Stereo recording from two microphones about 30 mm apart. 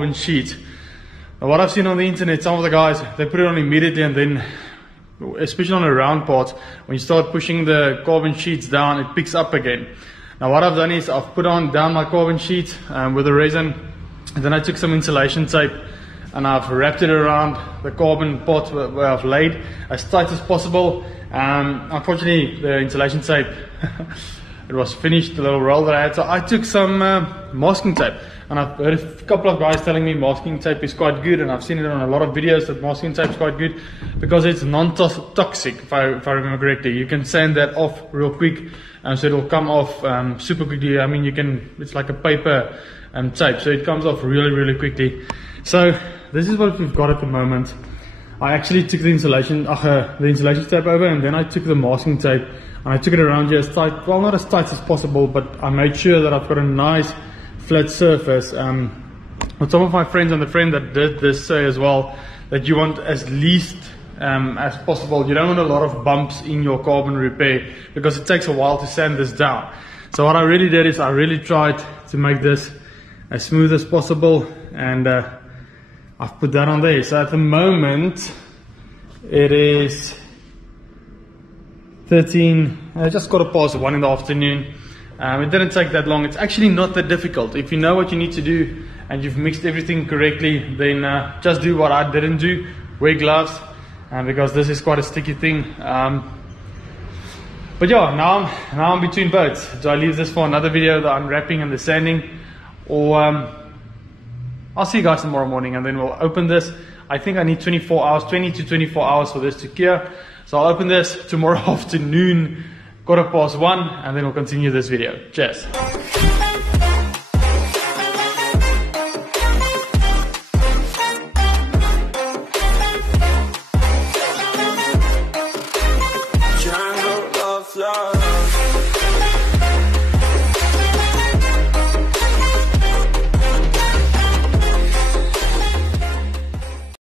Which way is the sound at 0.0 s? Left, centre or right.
Centre.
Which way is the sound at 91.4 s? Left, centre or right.
Centre.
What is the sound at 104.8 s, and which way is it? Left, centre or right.
A man's voice, centre.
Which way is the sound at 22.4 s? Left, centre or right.
Centre.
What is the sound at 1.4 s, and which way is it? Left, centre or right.
A man's voice, centre.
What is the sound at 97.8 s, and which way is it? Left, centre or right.
A man's voice, centre.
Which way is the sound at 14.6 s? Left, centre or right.
Right.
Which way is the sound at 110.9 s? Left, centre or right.
Centre.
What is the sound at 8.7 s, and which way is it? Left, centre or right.
A man's voice, centre.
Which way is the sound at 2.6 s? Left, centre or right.
Centre.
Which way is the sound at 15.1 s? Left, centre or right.
Centre.